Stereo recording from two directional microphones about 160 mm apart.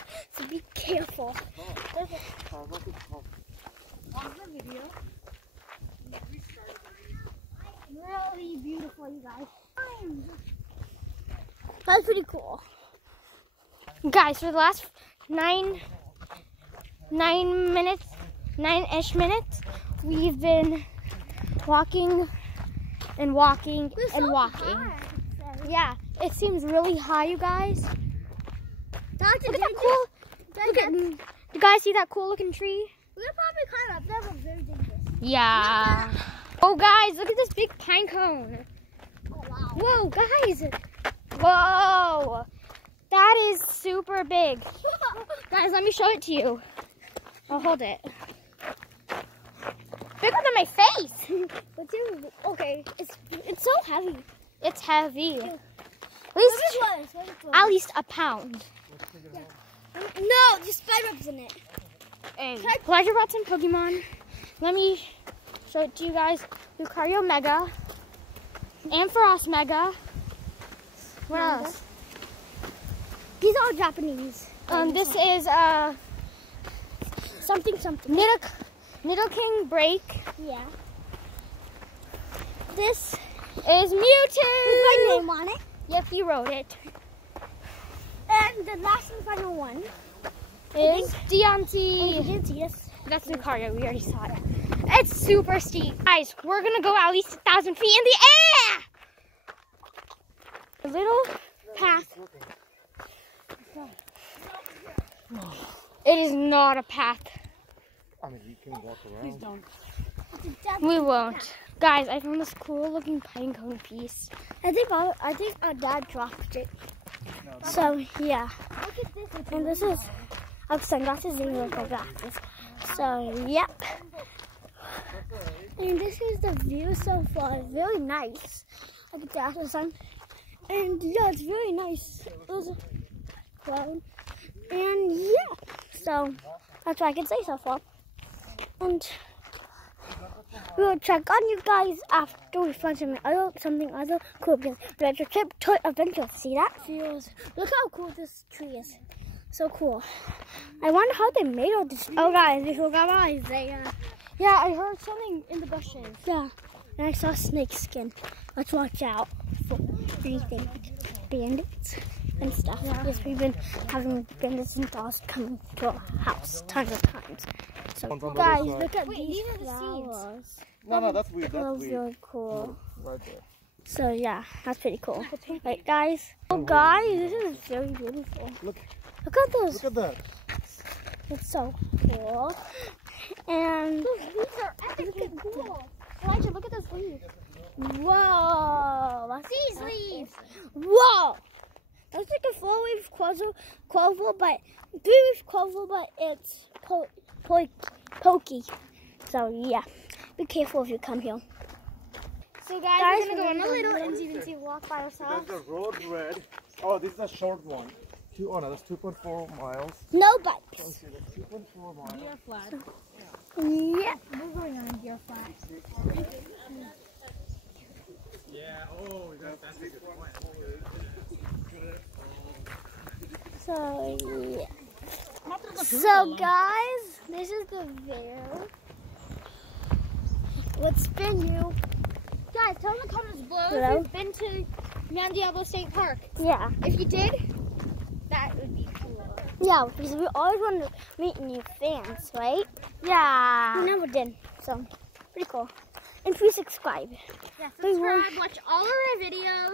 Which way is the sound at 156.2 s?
35° right (ahead or behind).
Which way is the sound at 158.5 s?
65° right (ahead or behind).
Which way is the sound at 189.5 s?
75° left (ahead or behind).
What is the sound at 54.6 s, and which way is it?
Speech, centre (ahead or behind).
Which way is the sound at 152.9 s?
60° right (ahead or behind).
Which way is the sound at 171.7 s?
10° right (ahead or behind).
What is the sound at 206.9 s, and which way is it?
Speech, 40° right (ahead or behind).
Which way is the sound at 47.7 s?
55° left (ahead or behind).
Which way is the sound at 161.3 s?
55° right (ahead or behind).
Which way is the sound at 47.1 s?
30° left (ahead or behind).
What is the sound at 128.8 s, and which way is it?
Speech, 25° right (ahead or behind).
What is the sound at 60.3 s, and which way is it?
Speech, 60° left (ahead or behind).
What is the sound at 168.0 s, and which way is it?
Speech, 15° right (ahead or behind).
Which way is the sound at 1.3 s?
5° left (ahead or behind).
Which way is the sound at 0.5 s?
65° right (ahead or behind).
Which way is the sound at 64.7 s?
30° left (ahead or behind).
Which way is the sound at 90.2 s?
25° right (ahead or behind).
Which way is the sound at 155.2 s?
45° right (ahead or behind).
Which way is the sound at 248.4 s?
90° right.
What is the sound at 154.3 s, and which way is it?
A woman's voice, 15° right (ahead or behind).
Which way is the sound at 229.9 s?
10° right (ahead or behind).